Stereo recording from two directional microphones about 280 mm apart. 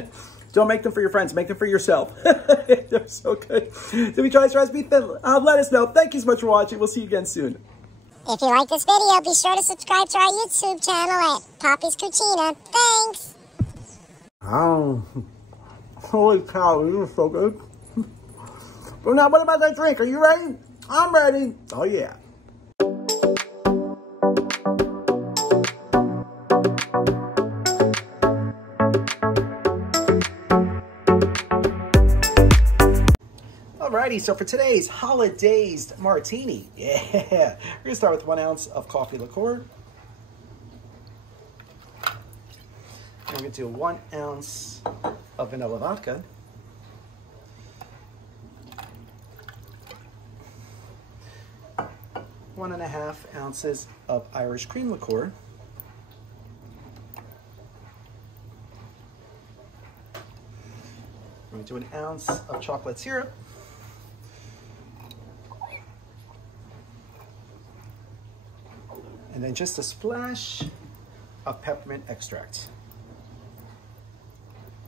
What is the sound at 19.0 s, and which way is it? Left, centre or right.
Speech, centre.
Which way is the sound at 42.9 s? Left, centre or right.
Centre.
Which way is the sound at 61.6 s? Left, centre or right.
Centre.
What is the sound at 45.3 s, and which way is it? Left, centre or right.
Speech, centre.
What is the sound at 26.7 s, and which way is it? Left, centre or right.
Music, centre.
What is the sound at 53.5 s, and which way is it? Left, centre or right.
Speech, centre.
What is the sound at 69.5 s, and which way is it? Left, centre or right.
Speech, centre.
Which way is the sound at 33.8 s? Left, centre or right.
Centre.